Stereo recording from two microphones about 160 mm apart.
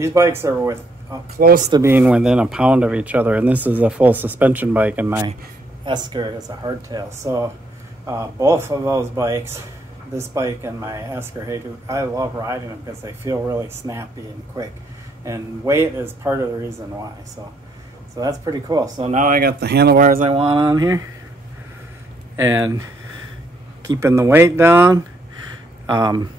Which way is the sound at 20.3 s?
35° right (ahead or behind).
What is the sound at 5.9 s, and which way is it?
Speech, 25° right (ahead or behind).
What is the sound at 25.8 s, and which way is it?
Speech, 25° right (ahead or behind).